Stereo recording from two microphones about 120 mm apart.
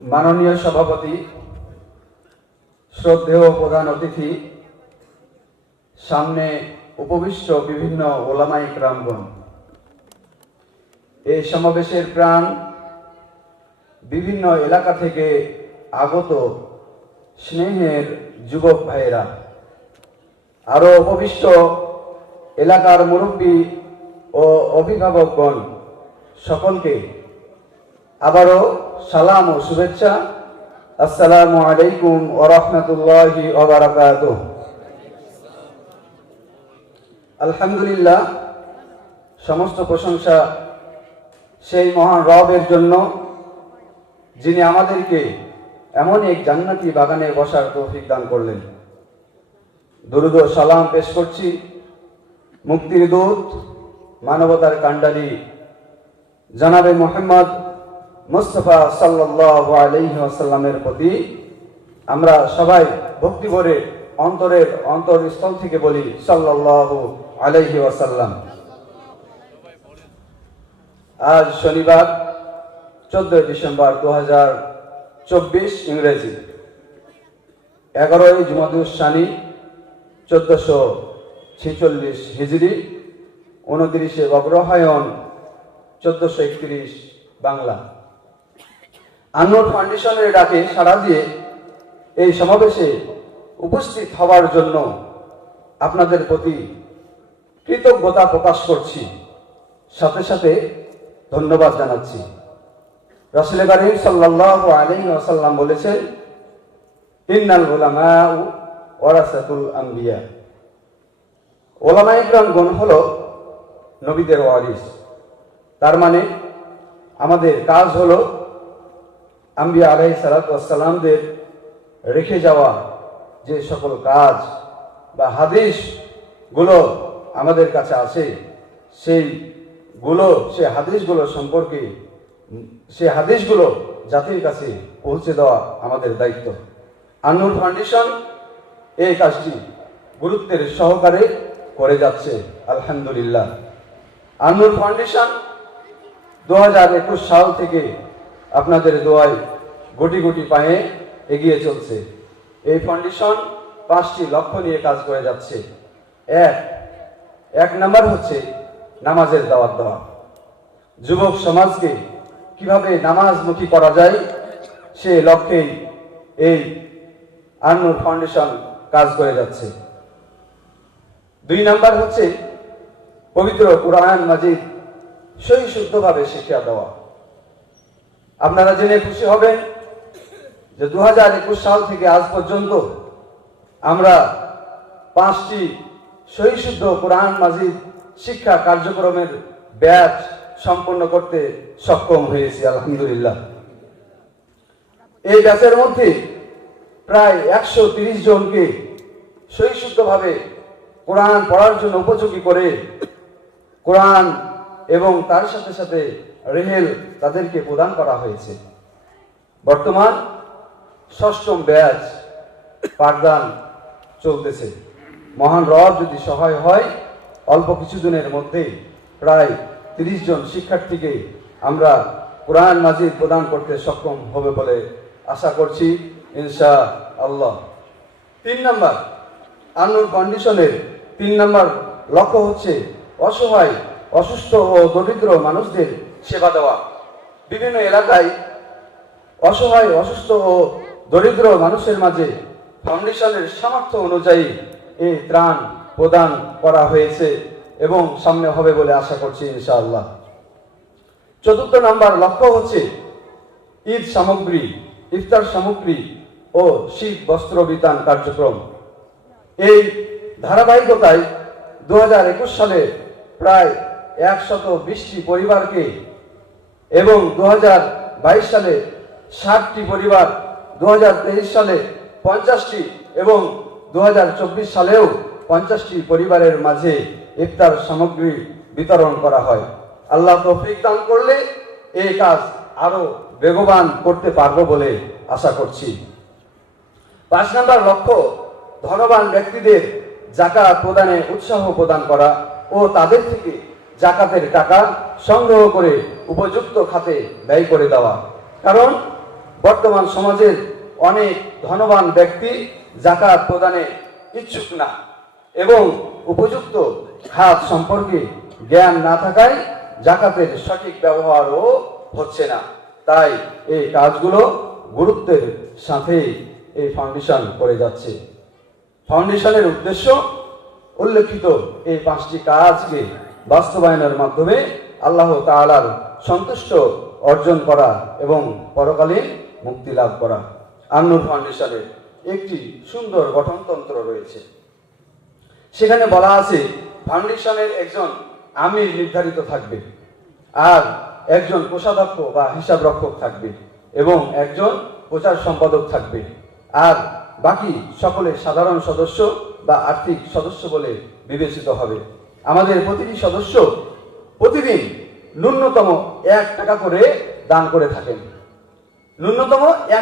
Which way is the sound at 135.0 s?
35° left (ahead or behind).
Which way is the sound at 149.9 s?
30° left (ahead or behind).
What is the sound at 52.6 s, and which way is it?
A man's voice, 30° left (ahead or behind).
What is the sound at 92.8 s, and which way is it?
Speech, 35° left (ahead or behind).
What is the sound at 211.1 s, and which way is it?
A man's voice, 35° left (ahead or behind).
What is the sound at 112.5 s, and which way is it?
A man's voice, 30° left (ahead or behind).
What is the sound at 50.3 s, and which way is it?
A man's voice, 40° left (ahead or behind).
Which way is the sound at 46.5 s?
35° left (ahead or behind).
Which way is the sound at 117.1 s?
35° left (ahead or behind).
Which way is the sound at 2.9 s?
35° left (ahead or behind).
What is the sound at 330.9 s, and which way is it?
A man's voice, 35° left (ahead or behind).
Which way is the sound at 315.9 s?
35° left (ahead or behind).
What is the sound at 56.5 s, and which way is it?
A man's voice, 40° left (ahead or behind).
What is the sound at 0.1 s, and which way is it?
A man's voice, 35° left (ahead or behind).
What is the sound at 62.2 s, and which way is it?
A man's voice, 35° left (ahead or behind).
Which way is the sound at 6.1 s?
30° left (ahead or behind).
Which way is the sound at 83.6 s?
35° left (ahead or behind).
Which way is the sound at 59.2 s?
35° left (ahead or behind).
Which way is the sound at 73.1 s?
30° left (ahead or behind).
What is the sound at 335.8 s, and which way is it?
A man's voice, 30° left (ahead or behind).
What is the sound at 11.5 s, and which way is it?
A man's voice, 30° left (ahead or behind).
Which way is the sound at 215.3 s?
45° left (ahead or behind).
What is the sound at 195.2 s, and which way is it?
A man's voice, 35° left (ahead or behind).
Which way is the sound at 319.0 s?
30° left (ahead or behind).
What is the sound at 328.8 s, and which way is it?
A man's voice, 30° left (ahead or behind).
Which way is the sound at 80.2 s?
30° left (ahead or behind).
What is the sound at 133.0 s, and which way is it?
A man's voice, 35° left (ahead or behind).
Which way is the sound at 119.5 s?
35° left (ahead or behind).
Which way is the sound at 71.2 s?
30° left (ahead or behind).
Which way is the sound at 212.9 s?
35° left (ahead or behind).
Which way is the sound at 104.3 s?
35° left (ahead or behind).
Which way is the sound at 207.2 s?
30° left (ahead or behind).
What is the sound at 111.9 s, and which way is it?
Speech, 40° left (ahead or behind).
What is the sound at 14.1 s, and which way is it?
A man's voice, 30° left (ahead or behind).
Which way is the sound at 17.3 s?
30° left (ahead or behind).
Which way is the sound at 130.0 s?
30° left (ahead or behind).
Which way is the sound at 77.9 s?
30° left (ahead or behind).